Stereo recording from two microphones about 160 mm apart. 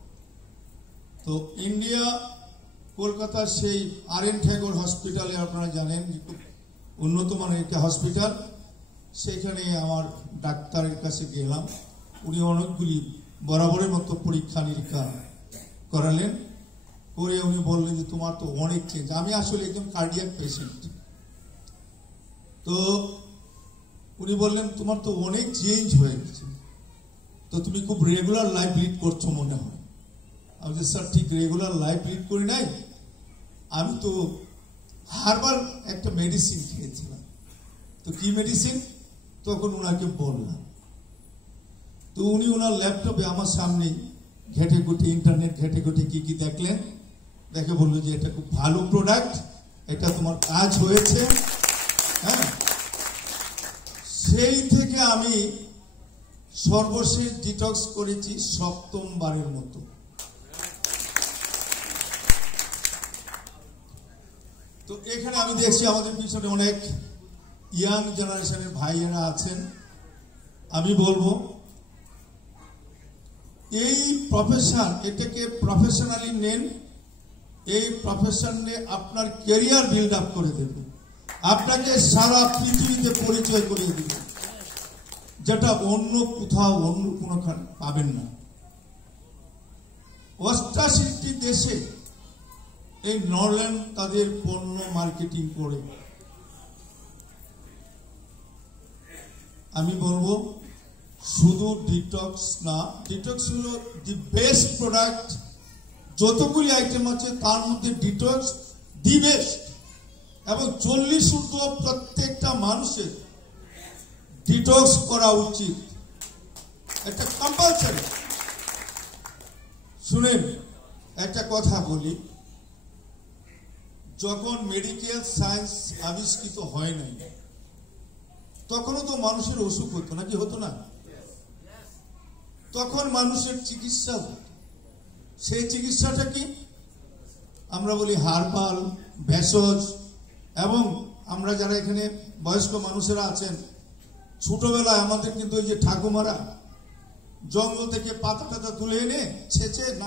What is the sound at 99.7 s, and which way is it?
Music, 25° right (ahead or behind).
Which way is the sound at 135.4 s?
25° right (ahead or behind).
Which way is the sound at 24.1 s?
25° right (ahead or behind).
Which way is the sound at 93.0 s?
25° right (ahead or behind).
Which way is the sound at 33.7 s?
25° right (ahead or behind).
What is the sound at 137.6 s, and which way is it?
A man's voice, 25° right (ahead or behind).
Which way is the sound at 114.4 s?
25° right (ahead or behind).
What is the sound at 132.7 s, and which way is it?
A man's voice, 25° right (ahead or behind).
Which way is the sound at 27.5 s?
25° right (ahead or behind).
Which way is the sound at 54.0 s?
25° right (ahead or behind).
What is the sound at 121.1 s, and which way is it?
Music, 25° right (ahead or behind).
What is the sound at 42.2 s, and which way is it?
A man's voice, 25° right (ahead or behind).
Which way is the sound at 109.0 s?
25° right (ahead or behind).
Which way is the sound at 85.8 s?
25° right (ahead or behind).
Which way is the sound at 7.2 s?
30° right (ahead or behind).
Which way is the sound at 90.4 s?
25° right (ahead or behind).